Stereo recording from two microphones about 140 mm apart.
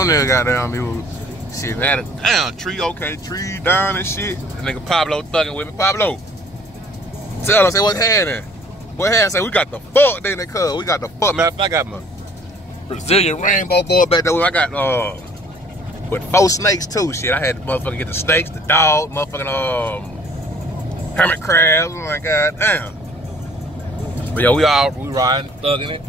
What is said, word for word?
Nigga got down, he was sitting at a damn tree, okay, tree down and shit. The nigga Pablo thugging with me. Pablo, tell him, say what's happening? What happened? Say we got the fuck, then they cuz. We got the fuck, man. I got my Brazilian rainbow boy back there. I got uh with four snakes too. Shit, I had to motherfucking get the snakes, the dog, motherfucking um hermit crabs. Oh my god damn. But yo, we all we riding, thugging it.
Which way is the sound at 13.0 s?
50° left (ahead or behind).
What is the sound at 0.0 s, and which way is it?
Speech, 25° left (ahead or behind).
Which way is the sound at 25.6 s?
40° right (ahead or behind).